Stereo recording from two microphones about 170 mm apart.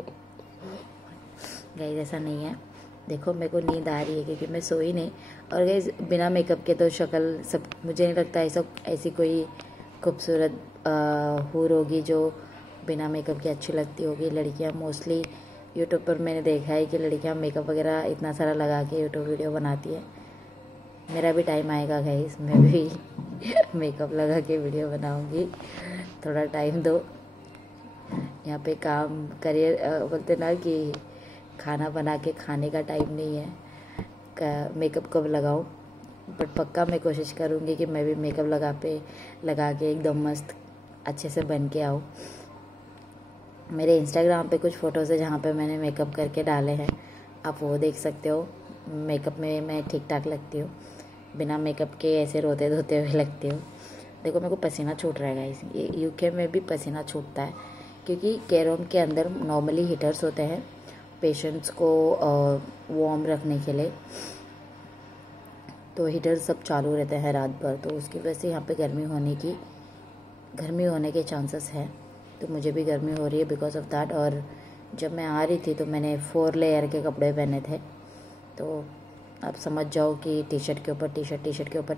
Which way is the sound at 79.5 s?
15° left (ahead or behind).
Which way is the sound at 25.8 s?
Centre (ahead or behind).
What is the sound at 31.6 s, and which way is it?
A woman's voice, 5° right (ahead or behind).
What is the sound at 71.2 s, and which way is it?
A woman's voice, 5° right (ahead or behind).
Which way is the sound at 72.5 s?
15° left (ahead or behind).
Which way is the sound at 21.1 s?
10° left (ahead or behind).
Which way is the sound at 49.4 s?
15° left (ahead or behind).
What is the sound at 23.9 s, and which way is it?
A woman's voice, 5° right (ahead or behind).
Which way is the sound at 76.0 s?
15° left (ahead or behind).